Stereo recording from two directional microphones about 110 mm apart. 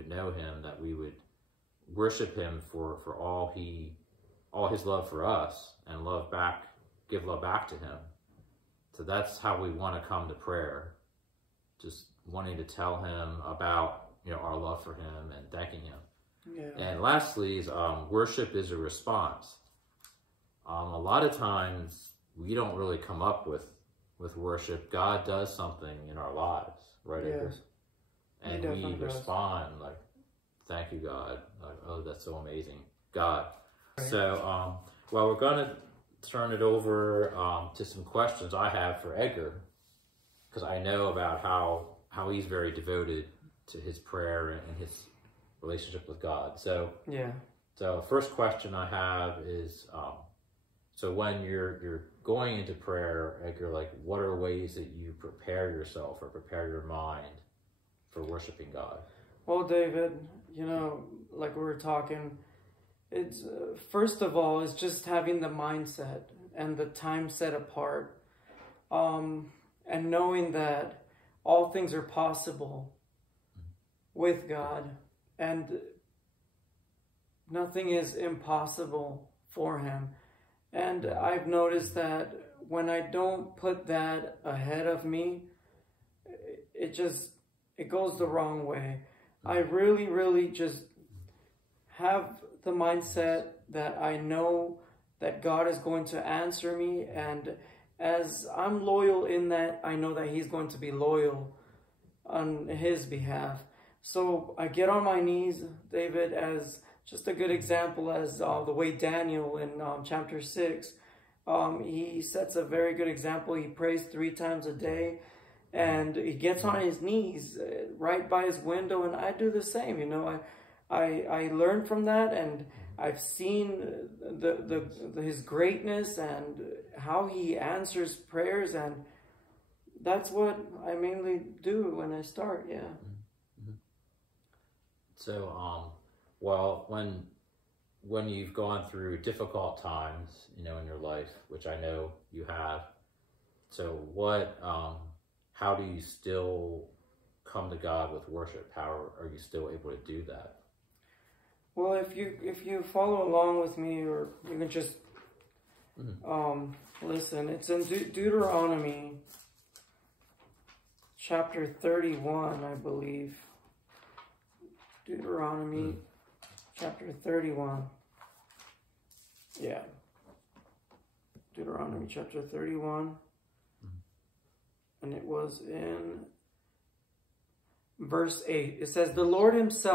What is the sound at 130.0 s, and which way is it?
Speech, 15° left (ahead or behind).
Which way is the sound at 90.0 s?
15° left (ahead or behind).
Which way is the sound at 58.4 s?
40° right (ahead or behind).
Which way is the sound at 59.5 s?
15° left (ahead or behind).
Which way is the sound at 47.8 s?
35° right (ahead or behind).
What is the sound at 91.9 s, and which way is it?
Speech, 15° left (ahead or behind).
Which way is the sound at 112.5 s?
15° left (ahead or behind).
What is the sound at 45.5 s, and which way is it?
Speech, 40° right (ahead or behind).